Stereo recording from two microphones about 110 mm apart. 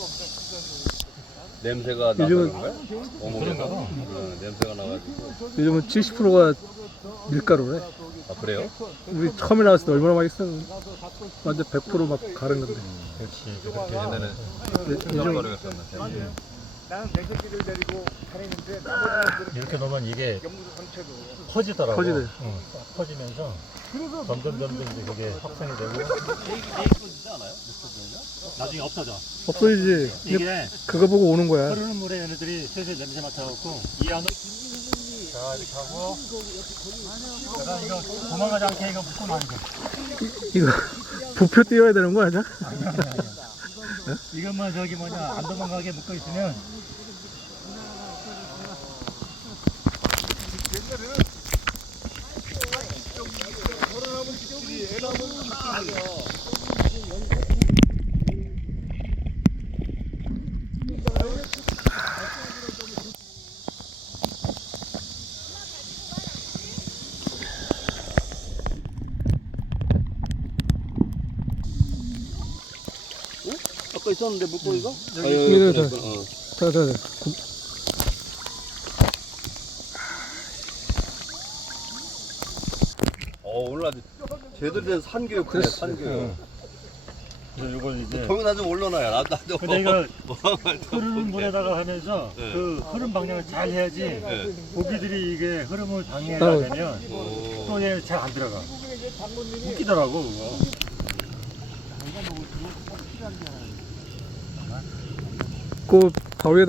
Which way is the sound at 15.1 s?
15° left (ahead or behind).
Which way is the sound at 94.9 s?
30° right (ahead or behind).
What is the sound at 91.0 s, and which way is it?
Speech, 55° right (ahead or behind).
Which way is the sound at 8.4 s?
15° left (ahead or behind).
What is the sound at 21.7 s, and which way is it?
Speech, 30° right (ahead or behind).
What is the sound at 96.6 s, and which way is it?
Speech, 30° right (ahead or behind).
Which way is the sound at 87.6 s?
80° right.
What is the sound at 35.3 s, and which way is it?
Speech, 15° right (ahead or behind).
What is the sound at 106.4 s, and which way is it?
Speech, 20° left (ahead or behind).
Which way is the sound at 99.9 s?
40° right (ahead or behind).